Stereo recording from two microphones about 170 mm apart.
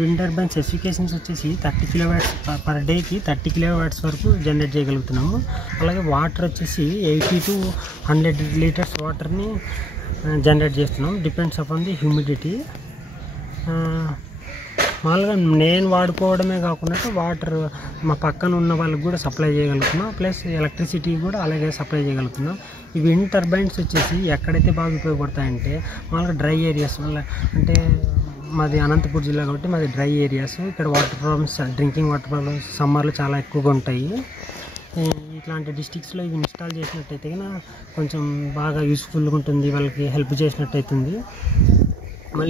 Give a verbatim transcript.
Wind turbine specifications వచ్చేసి thirty kilo watts per డేకి thirty kilo watts వరకు generate చేయగలుగుతున్నాము. అలాగే వాటర్ వచ్చేసి ఎయిటీ టు హండ్రెడ్ లీటర్స్ వాటర్ని జనరేట్ చేస్తున్నాం, డిపెండ్స్ అపాన్ ది హ్యూమిడిటీ. మామూలుగా నేను వాడుకోవడమే కాకుండా వాటర్ మా పక్కన ఉన్న వాళ్ళకి కూడా సప్లై చేయగలుగుతున్నాం, ప్లస్ ఎలక్ట్రిసిటీ కూడా అలాగే సప్లై చేయగలుగుతున్నాం. ఈ విండ్ టర్బైన్స్ వచ్చేసి ఎక్కడైతే బాగా ఉపయోగపడతాయంటే మామూలుగా డ్రై ఏరియాస్ వల్ల, అంటే మాది అనంతపూర్ జిల్లా కాబట్టి మాది డ్రై ఏరియాస్, ఇక్కడ water problems drinking water problems సమ్మర్లో చాలా ఎక్కువగా ఉంటాయి. ఇట్లాంటి డిస్ట్రిక్ట్స్లో ఇవి ఇన్స్టాల్ చేసినట్టయితే కొంచెం బాగా యూస్ఫుల్గా ఉంటుంది, వాళ్ళకి హెల్ప్ చేసినట్టు అవుతుంది.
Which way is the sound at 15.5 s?
30° left (ahead or behind).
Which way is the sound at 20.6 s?
10° left (ahead or behind).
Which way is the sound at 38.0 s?
10° left (ahead or behind).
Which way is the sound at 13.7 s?
20° left (ahead or behind).